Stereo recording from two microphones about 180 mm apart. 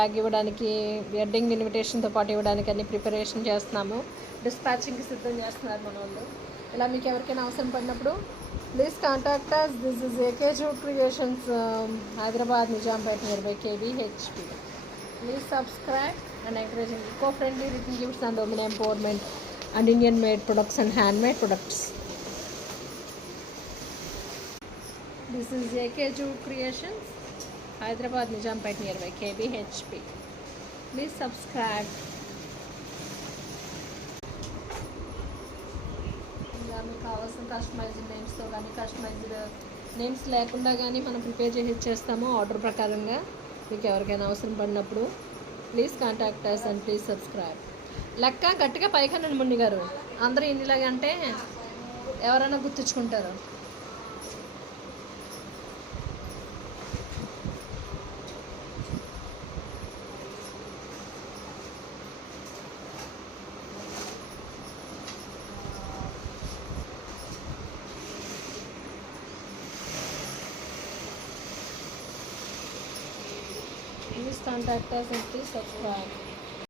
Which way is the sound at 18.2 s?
30° left (ahead or behind).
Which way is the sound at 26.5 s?
10° right (ahead or behind).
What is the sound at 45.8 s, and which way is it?
A woman's voice, 55° right (ahead or behind).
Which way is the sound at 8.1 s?
25° right (ahead or behind).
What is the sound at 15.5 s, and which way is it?
A woman's voice, 20° right (ahead or behind).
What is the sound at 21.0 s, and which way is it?
Speech, 65° left (ahead or behind).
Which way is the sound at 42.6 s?
50° right (ahead or behind).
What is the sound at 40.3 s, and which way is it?
A woman's voice, 55° right (ahead or behind).